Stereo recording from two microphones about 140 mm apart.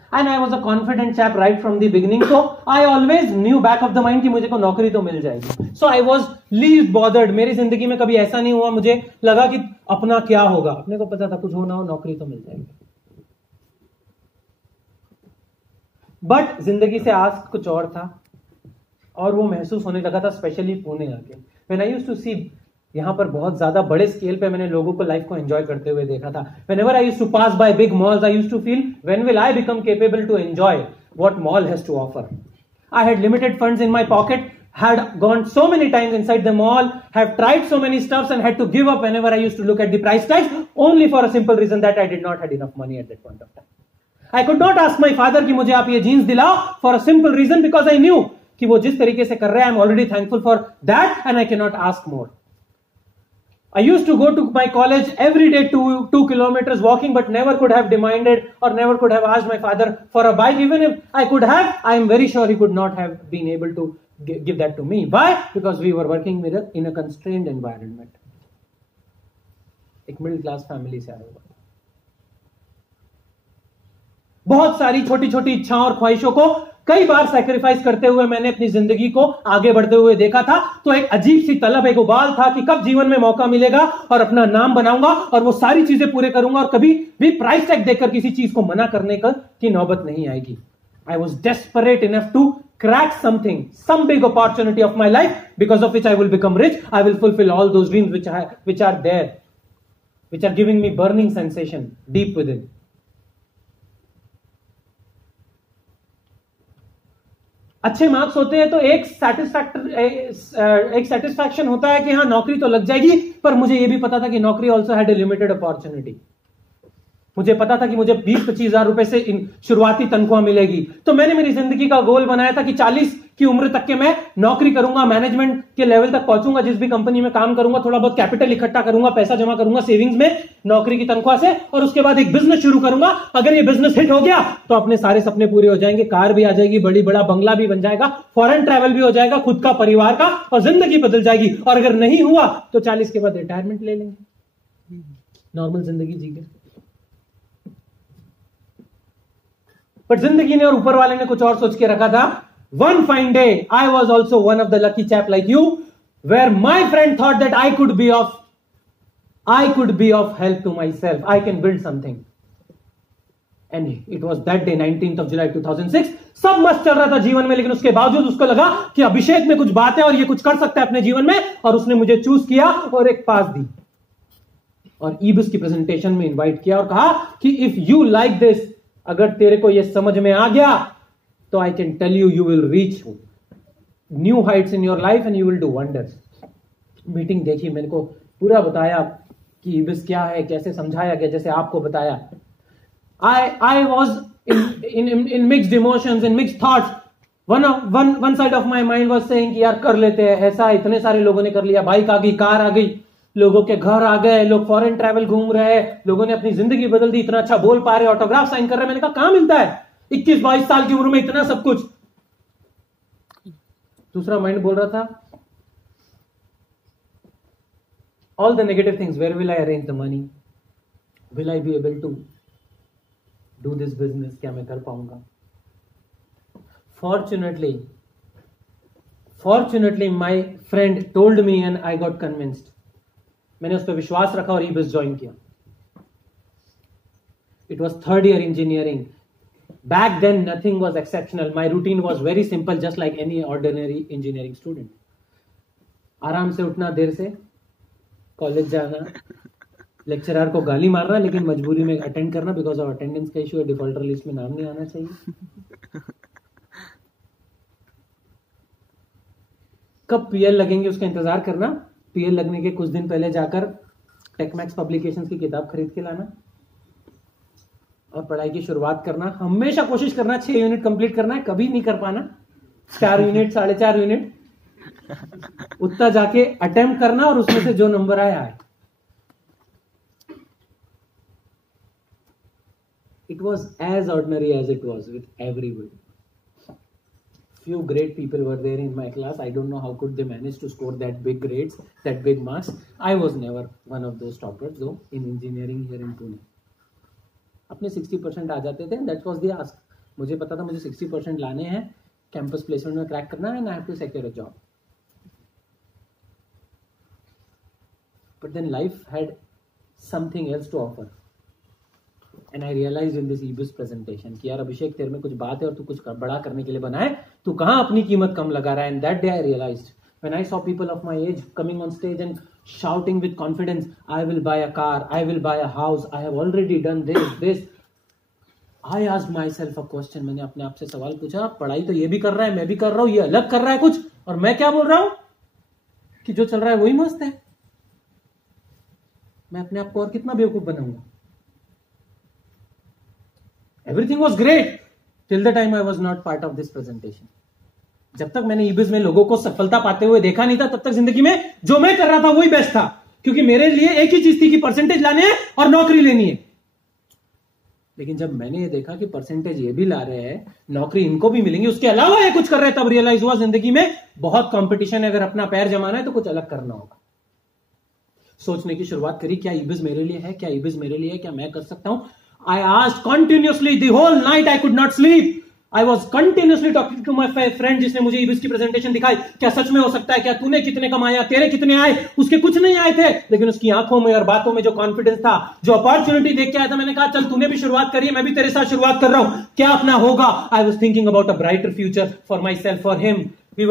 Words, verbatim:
And I was a confident chap right from the beginning. So I always knew back of the mind कि मुझे को नौकरी तो मिल जाएगी. So I was least bothered. मेरी जिंदगी में कभी ऐसा नहीं हुआ मुझे लगा कि अपना क्या होगा. अपने को पता था कुछ हो ना हो नौकरी तो मिल जाएगी. बट जिंदगी से आज कुछ और था और वो महसूस होने लगा था स्पेशली पुणे आके. When I used to see यहाँ पर बहुत ज्यादा बड़े स्केल पे मैंने लोगों को लाइफ को एंजॉय करते हुए देखा था. Whenever I used to pass by big malls, I used to feel, when will I become capable to enjoy what mall has to offer? I had limited funds in my pocket, had gone so many times inside the mall, have tried so many stuffs and had to give up whenever I used to look at the price tags, only for a simple reason that I did not have enough money at that point of time. I could not ask my father कि मुझे आप ये jeans दिलाओ, for a simple reason because I knew कि वो जिस तरीके से कर रहा है, I'm already thankful for that and I cannot ask more. I used to go to my college every day two, two kilometers walking, but never could have demanded or never could have asked my father for a bike. Even if I could have, I am very sure he could not have been able to give that to me. Why? Because we were working with a, in a constrained environment. एक middle class family से आया हुआ. बहुत सारी छोटी छोटी इच्छाओं और ख्वाहिशों को कई बार सैक्रिफाइस करते हुए मैंने अपनी जिंदगी को आगे बढ़ते हुए देखा था. तो एक अजीब सी तलब, एक उबाल था कि कब जीवन में मौका मिलेगा और अपना नाम बनाऊंगा और वो सारी चीजें पूरे करूंगा और कभी भी प्राइस टैग देकर किसी चीज को मना करने का की नौबत नहीं आएगी. I was desperate enough to crack something, some big opportunity of my life, because of which I will become rich. I will fulfil all those dreams which are which are there, which are giving me burning sensation deep with in. अच्छे marks होते हैं तो एक सैटिस्फैक्टर एक satisfaction होता है कि हाँ नौकरी तो लग जाएगी, पर मुझे यह भी पता था कि नौकरी also had a limited opportunity. मुझे पता था कि मुझे बीस पच्चीस हजार रुपए से शुरुआती तनख्वाह मिलेगी. तो मैंने मेरी जिंदगी का गोल बनाया था कि चालीस की उम्र तक के मैं नौकरी करूंगा, मैनेजमेंट के लेवल तक पहुंचूंगा, जिस भी कंपनी में काम करूंगा थोड़ा बहुत कैपिटल इकट्ठा करूंगा, पैसा जमा करूंगा सेविंग्स में नौकरी की तनख्वाह से, और उसके बाद एक बिजनेस शुरू करूंगा. अगर ये बिजनेस हिट हो गया तो अपने सारे सपने पूरे हो जाएंगे, कार भी आ जाएगी, बड़ी बड़ा बंगला भी बन जाएगा, फॉरेन ट्रैवल भी हो जाएगा, खुद का परिवार का, और जिंदगी बदल जाएगी. और अगर नहीं हुआ तो चालीस के बाद रिटायरमेंट ले लेंगे, नॉर्मल जिंदगी जी के. बट जिंदगी ने और ऊपर वाले ने कुछ और सोच के रखा था. One fine day, I was also one of the lucky chap like you, where my friend thought that I could be of, I could be of help to myself. I can build something. And it was that day, nineteenth of July two thousand six. सब मस्त चल रहा था जीवन में, लेकिन उसके बावजूद उसको लगा कि अभिषेक में कुछ बात है और ये कुछ कर सकता है अपने जीवन में, और उसने मुझे चूज किया और एक पास दी और ईबिस की प्रेजेंटेशन में इनवाइट किया और कहा कि इफ यू लाइक दिस, अगर तेरे को ये समझ में आ गया तो I can tell you, you will reach new heights in your life and you will do wonders. Meeting देखी, मेरे को पूरा बताया कि ईबिस क्या है, कैसे समझाया गया, जैसे आपको बताया. आई I was in in in mixed emotions, in mixed thoughts. One one one side of my mind was saying कि यार कर लेते हैं ऐसा, इतने सारे लोगों ने कर लिया, बाइक आ गई, कार आ गई, लोगों के घर आ गए, लोग फॉरेन ट्रैवल घूम रहे हैं, लोगों ने अपनी जिंदगी बदल दी, इतना अच्छा बोल पा रहे, ऑटोग्राफ साइन कर रहे. मैंने कहा कहां मिलता है इक्कीस बाईस साल की उम्र में इतना सब कुछ. दूसरा माइंड बोल रहा था All the negative things, where will I arrange the money? Will I be able to do this business? क्या मैं कर पाऊंगा? Fortunately, fortunately, my friend told me and I got convinced. मैंने उस पर विश्वास रखा और E-Biz ज्वाइन किया. It was third year engineering. Back then, nothing was exceptional. My routine was very simple, just like any ordinary engineering student. आराम से उठना, देर से कॉलेज जाना, लेक्चरर को गाली मारना, लेकिन मजबूरी में अटेंड करना बिकॉज ऑफ अटेंडेंस का इशू है, डिफॉल्टर लिस्ट में नाम नहीं आना चाहिए. कब पीएल लगेंगे उसका इंतजार करना. पीएल लगने के कुछ दिन पहले जाकर टेकमैक्स पब्लिकेशंस की किताब खरीद के लाना और पढ़ाई की शुरुआत करना. हमेशा कोशिश करना छह यूनिट कंप्लीट करना है, कभी नहीं कर पाना. चार यूनिट, साढ़े चार यूनिट, उतना जाके अटेम्प्ट करना और उसमें से जो नंबर आया है. It was as ordinary as it was with everybody. Few great people were there in my class. I don't know how could they manage to score that big grades, that big marks. I was never one of those toppers though in engineering here in Pune. अपने sixty percent आ जाते थे. That was the ask. मुझे पता था मुझे sixty percent लाने हैं, campus placement में क्रैक करना है, and I have to secure a job. But then life had something else to offer. And I realized in this E-Biz presentation कि यार अभिषेक तेरे में कुछ बात है और तू कुछ बड़ा करने के लिए बना है, तू कहाँ अपनी कीमत कम लगा रहा है. And that day I realized when I saw people of my age coming on stage and shouting with confidence, I will buy a car, I will buy a house, I have already done this, this. I asked myself a question. मैंने अपने आप से सवाल पूछा, पढ़ाई तो ये भी कर रहा है, मैं भी कर रहा हूँ, ये अलग कर रहा है कुछ, और मैं क्या बोल रहा हूँ कि जो चल रहा है वही मस्त है. मैं अपने आप को और कितना बेवकूफ बनाऊंगा. Everything was great till the time I was not part of this presentation. जब तक मैंने E-Biz में लोगों को सफलता पाते हुए देखा नहीं था, तब तक जिंदगी में जो मैं कर रहा था वही बेस्ट था, क्योंकि मेरे लिए एक ही चीज थी कि परसेंटेज लाने हैं और नौकरी लेनी है. लेकिन जब मैंने ये देखा कि परसेंटेज ये भी ला रहे हैं, नौकरी इनको भी मिलेंगी, उसके अलावा ये कुछ कर रहे हैं, तब रियलाइज हुआ जिंदगी में बहुत कंपटीशन है. अगर अपना पैर जमाना है तो कुछ अलग करना होगा. सोचने की शुरुआत करी, क्या E-Biz मेरे लिए है, क्या E-Biz मेरे लिए है, क्या मैं कर सकता हूं. I asked continuously the whole night. I could not sleep. I was continuously talking to my friend जिसने मुझे E-Biz की प्रेजेंटेशन दिखाई. क्या सच में हो सकता है, क्या तूने कितने कमाया, तेरे कितने आए. उसके कुछ नहीं आए थे, लेकिन उसकी आंखों में और बातों में जो कॉन्फिडेंस था, जो अपॉर्चुनिटी देख के आया था. मैंने कहा चल तूने भी शुरुआत करी है, मैं भी तेरे साथ शुरुआत कर रहा हूं, क्या अपना होगा. I was thinking about a brighter future for myself, for him.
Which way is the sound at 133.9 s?
15° left (ahead or behind).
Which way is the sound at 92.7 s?
10° left (ahead or behind).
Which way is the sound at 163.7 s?
20° left (ahead or behind).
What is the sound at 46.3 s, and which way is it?
A man's voice, 15° right (ahead or behind).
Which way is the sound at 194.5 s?
15° left (ahead or behind).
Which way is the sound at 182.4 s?
15° left (ahead or behind).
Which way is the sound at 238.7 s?
25° left (ahead or behind).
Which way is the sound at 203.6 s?
5° left (ahead or behind).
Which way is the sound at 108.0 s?
Centre (ahead or behind).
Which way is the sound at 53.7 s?
10° left (ahead or behind).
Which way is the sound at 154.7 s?
15° left (ahead or behind).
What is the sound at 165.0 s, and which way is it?
Speech, 10° right (ahead or behind).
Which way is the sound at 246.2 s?
20° left (ahead or behind).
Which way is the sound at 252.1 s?
25° left (ahead or behind).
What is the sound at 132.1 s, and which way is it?
A man's voice, 20° left (ahead or behind).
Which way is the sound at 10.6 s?
5° left (ahead or behind).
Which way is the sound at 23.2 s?
Centre (ahead or behind).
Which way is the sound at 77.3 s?
5° left (ahead or behind).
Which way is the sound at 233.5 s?
20° left (ahead or behind).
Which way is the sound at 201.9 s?
Centre (ahead or behind).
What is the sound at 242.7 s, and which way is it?
A man's voice, centre (ahead or behind).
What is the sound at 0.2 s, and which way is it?
Speech, 10° right (ahead or behind).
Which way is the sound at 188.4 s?
10° left (ahead or behind).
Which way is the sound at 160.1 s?
20° left (ahead or behind).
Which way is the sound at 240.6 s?
15° left (ahead or behind).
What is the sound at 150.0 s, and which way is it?
Speech, 5° left (ahead or behind).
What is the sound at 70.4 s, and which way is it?
Speech, 5° right (ahead or behind).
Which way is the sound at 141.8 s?
15° left (ahead or behind).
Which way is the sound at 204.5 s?
15° left (ahead or behind).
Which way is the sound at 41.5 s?
Centre (ahead or behind).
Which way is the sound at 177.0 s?
Centre (ahead or behind).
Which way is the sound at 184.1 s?
10° left (ahead or behind).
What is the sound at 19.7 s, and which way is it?
Speech, 10° right (ahead or behind).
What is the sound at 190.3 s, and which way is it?
A man's voice, 15° left (ahead or behind).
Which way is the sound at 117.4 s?
5° right (ahead or behind).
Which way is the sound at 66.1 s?
5° right (ahead or behind).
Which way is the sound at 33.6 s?
5° right (ahead or behind).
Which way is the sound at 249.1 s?
10° right (ahead or behind).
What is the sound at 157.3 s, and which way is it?
Speech, 5° right (ahead or behind).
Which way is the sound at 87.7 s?
Centre (ahead or behind).